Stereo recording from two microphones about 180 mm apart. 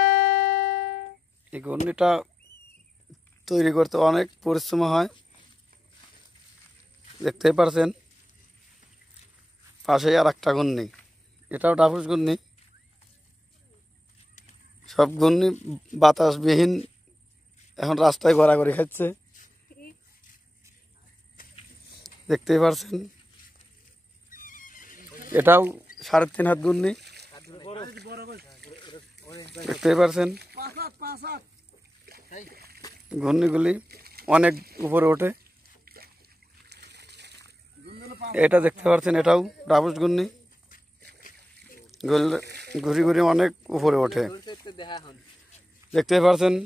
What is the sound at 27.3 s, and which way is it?
Boat, 25° left (ahead or behind).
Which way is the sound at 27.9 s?
65° right (ahead or behind).